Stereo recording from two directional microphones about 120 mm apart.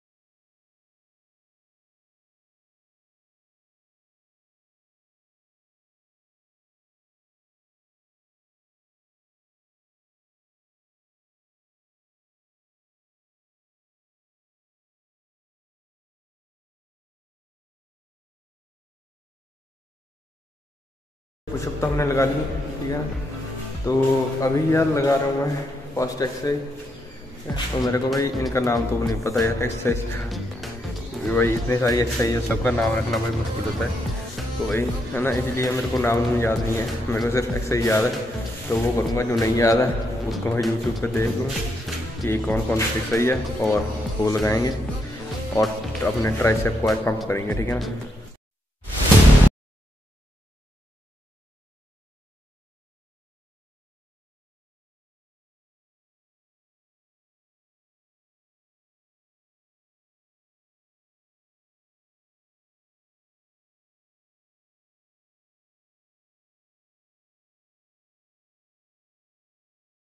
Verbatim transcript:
Pushup तो हमने लगा ली, ठीक है। तो अभी यार लगा रहा हूँ मैं फर्स्ट एक्सरसाइज। तो मेरे को भाई इनका नाम तो नहीं पता यार एक्सरसाइज का, भाई इतनी सारी एक्सरसाइज है, सबका नाम रखना भाई मुश्किल होता है। तो वही है ना, इसलिए मेरे को नाम याद नहीं है, मेरे को सिर्फ एक्सरसाइज याद है। तो वो करूँगा, जो नहीं याद है उसको मैं यूट्यूब पर देख लूँगा कि कौन कौन सी एक्सरसाइज है, और वो लगाएंगे और अपने ट्राइसेप को आज पंप करेंगे, ठीक है ना।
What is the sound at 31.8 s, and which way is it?
Speech, 30° left (ahead or behind).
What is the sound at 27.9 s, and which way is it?
Speech, 30° left (ahead or behind).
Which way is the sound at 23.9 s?
30° left (ahead or behind).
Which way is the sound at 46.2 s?
20° left (ahead or behind).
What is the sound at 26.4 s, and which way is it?
Speech, 30° left (ahead or behind).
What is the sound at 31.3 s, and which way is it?
Speech, 20° left (ahead or behind).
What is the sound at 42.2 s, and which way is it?
Speech, 15° left (ahead or behind).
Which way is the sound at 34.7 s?
20° left (ahead or behind).